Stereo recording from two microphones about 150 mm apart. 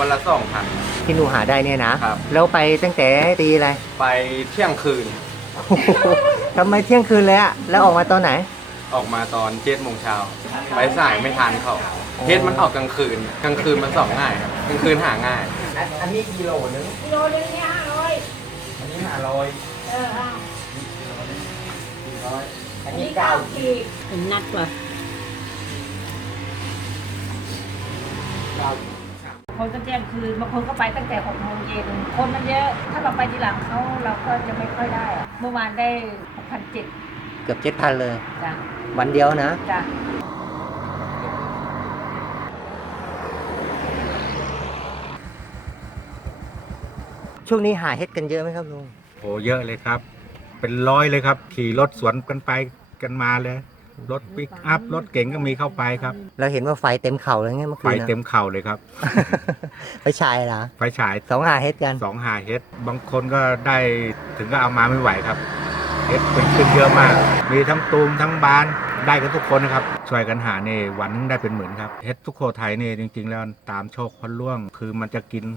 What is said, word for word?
วันละสองพันที่หนูหาได้เนี่ยนะครับแล้วไปตั้งแต่ตีอะไรไปเที่ยงคืนทำไมเที่ยงคืนเลยอะแล้วออกมาตอนไหนออกมาตอนเจ็ดโมงเช้าไปสายไม่ทันเขาเฮ็ดมันออกกลางคืนกลางคืนมันสองง่ายครับกลางคืนหาง่ายอันนี้กิโลนึงกิโลนึงเนี่ยห้าร้อยอันนี้ห้าร้อยเออห้าร้อยอันนี้เก้าขีดเป็นนัดกว่าคนก็แจ้งคืนบางคนก็ไปตั้งแต่หกโมงเย็นคนมันเยอะถ้าเราไปทีหลังเขาเราก็จะไม่ค่อยได้เมื่อวานได้หกพันเจ็ดเกือบเจ็ดพันเลยจ้ะวันเดียวนะจ้ะช่วงนี้หาเฮ็ดกันเยอะไหมครับลุงโอ้เยอะเลยครับเป็นร้อยเลยครับขี่รถสวนกันไปกันมาเลยรถปิกอัพรถเก๋งก็มีเข้าไปครับเราเห็นว่าไฟเต็มเข่าเลยไงเมื่อคืนไฟเต็มเข่าเลยครับไฟฉายเหรอไฟฉายสองหาเฮ็ดกันสองหาเฮ็ดบางคนก็ได้ถึงก็เอามาไม่ไหวครับเฮ็ดเป็นขึ้นเยอะมากมีทั้งตูมทั้งบานได้กันทุกคนนะครับช่วยกันหาเนี่ยวันนึงได้เป็นหมื่นครับเฮ็ดทุกโขทัยเนี่ยจริงๆแล้วตามโชคพันล่วงคือมันจะกิน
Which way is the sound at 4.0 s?
5° left (ahead or behind).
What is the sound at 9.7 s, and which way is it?
Speech, 5° left (ahead or behind).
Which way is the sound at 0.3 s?
5° left (ahead or behind).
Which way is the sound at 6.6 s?
15° left (ahead or behind).